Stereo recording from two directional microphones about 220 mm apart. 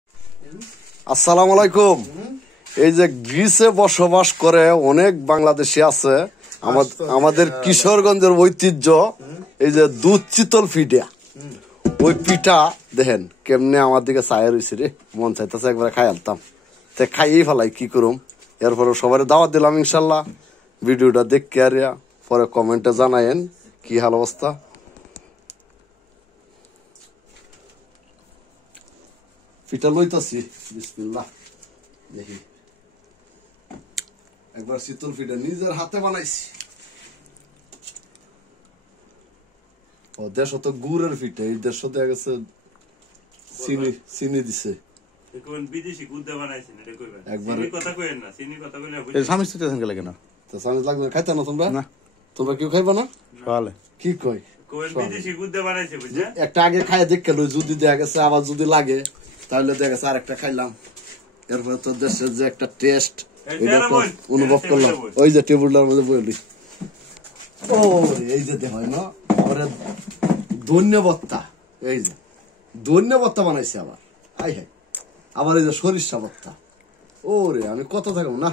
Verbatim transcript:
আসসালামু আলাইকুম। এই যে গ্রিসে বসবাস করে অনেক বাংলাদেশি আছে, আমাদের কিশোরগঞ্জের ঐতিহ্য এই যে দুধ চিতল পিঠা, ওই পিঠা দেখেন কেমনে আমার দিকে চায় রয়েছে রে, মন চাইতেছে একবারে খাই আলতাম, তে খাইয়েই ফেলাই কি করুম। এরপরে সবাই দাওয়াত দিলাম ইনশাল্লাহ, ভিডিওটা দেখে আর পরে কমেন্টে জানায়েন কি হাল অবস্থা। পিঠা লইতাছি, বিসমিল্লাহ। দেখি একবার শীতল পিঠা নিজের হাতে বানাইছি। ও দেশ তো গুড়ের পিঠা, এই দেশ দেখা গেছে চিনি চিনি দিছে। বিদেশি গুড় দিয়ে বানাইছেন, এটা কইবেন একবার কথা কইেন না, চিনি কথা কইলে এই স্বামী সুতেছেন গেলে কেন? তো স্বামী লাগবে খাইতে না তোমরা? না তোমরা কেউ খাইবা না? সকালে কি কই কোন বিদেশি গুড় দিয়ে বানাইছে বুঝা? একটা আগে খায় দেখে লই, যদি দেখা গেছে আবার যদি লাগে তাহলে দেখা গেছে আরেকটা খাইলাম। এরপরে তো দেশের যে একটা টেস্ট অনুভব করলাম। ওই যে টেবিলটার মধ্যে বলি, ও এই যে হয় না ধন্যবাদটা, এই যে ধন্যবাদটা বানাইছে আবার, আই হ্যাঁ আবার এই যে সরিষা ভর্তা। ও রে আমি কত থাকবো না।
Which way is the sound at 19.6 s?
5° left (ahead or behind).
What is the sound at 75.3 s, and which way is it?
Speech, 25° right (ahead or behind).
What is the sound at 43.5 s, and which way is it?
Speech, 30° right (ahead or behind).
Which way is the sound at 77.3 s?
25° right (ahead or behind).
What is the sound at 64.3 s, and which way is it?
Speech, 45° right (ahead or behind).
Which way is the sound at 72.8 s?
25° right (ahead or behind).